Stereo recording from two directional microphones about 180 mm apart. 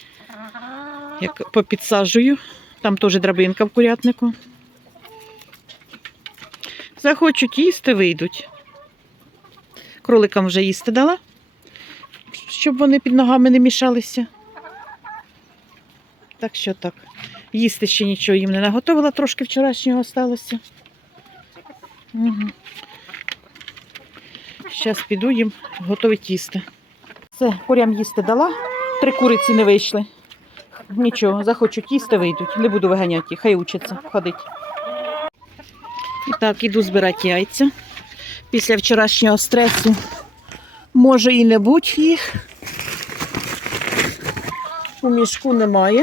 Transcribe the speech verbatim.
Як попідсаджую. Там теж драбинка в курятнику. Захочуть їсти, вийдуть. Кроликам вже їсти дала, щоб вони під ногами не мішалися. Так що так. Їсти ще нічого їм не наготовила, трошки вчорашнього залишилося. Угу. Зараз піду їм готувати їсти. Все, курям їсти дала. Три куриці не вийшли. Нічого, захочуть їсти, вийдуть. Не буду виганяти їх, хай учаться ходити. І так, іду збирати яйця. Після вчорашнього стресу може і не будь їх. У мішку немає.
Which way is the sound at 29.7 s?
5° left (ahead or behind).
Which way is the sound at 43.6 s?
40° left (ahead or behind).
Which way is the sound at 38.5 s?
20° left (ahead or behind).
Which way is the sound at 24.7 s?
10° left (ahead or behind).